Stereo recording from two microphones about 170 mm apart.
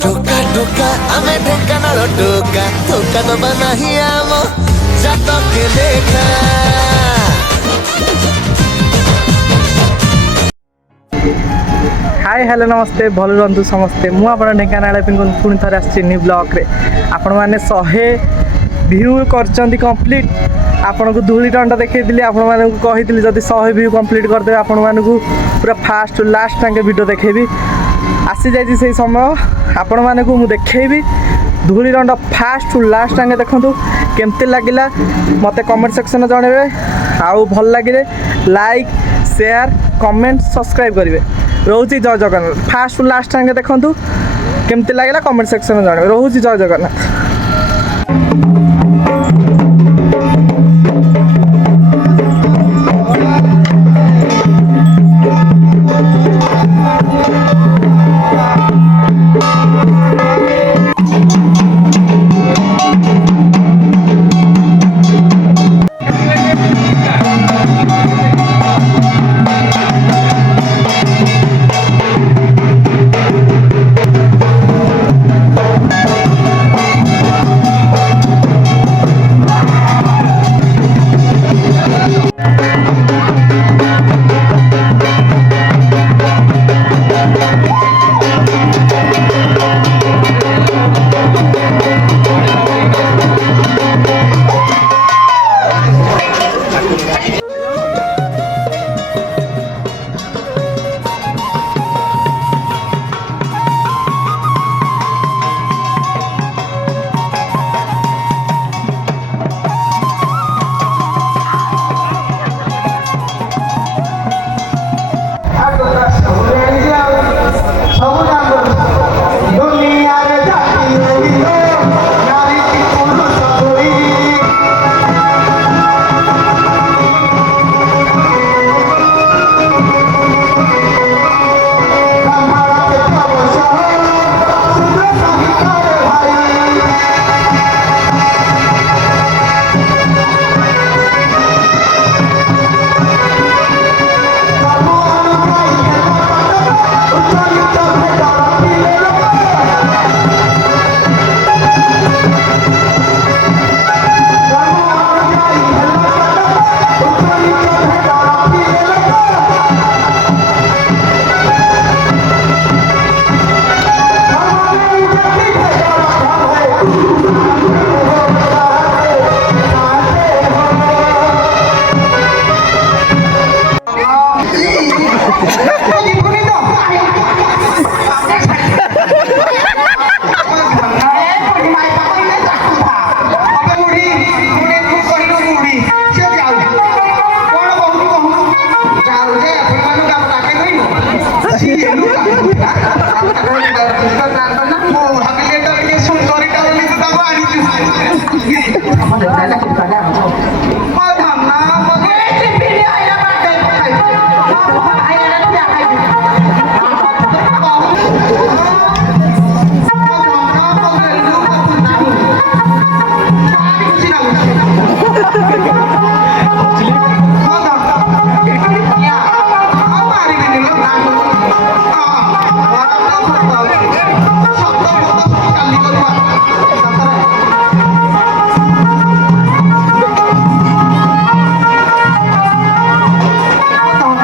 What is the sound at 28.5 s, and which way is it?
Speech, 15° right (ahead or behind).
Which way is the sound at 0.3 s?
Centre (ahead or behind).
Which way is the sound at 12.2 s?
10° right (ahead or behind).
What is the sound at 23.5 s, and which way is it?
Speech, 15° right (ahead or behind).